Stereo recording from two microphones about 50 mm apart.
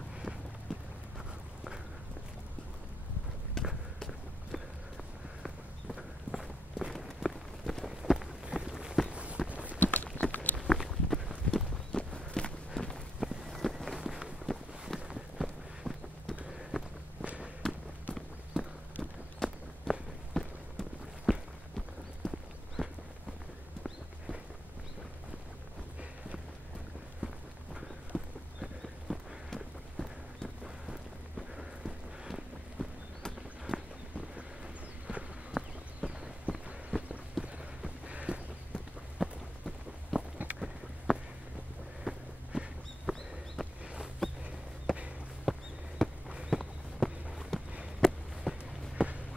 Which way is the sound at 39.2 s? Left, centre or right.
Centre.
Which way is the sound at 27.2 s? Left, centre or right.
Centre.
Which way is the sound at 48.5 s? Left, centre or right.
Centre.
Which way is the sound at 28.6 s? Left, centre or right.
Centre.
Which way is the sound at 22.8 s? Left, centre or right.
Centre.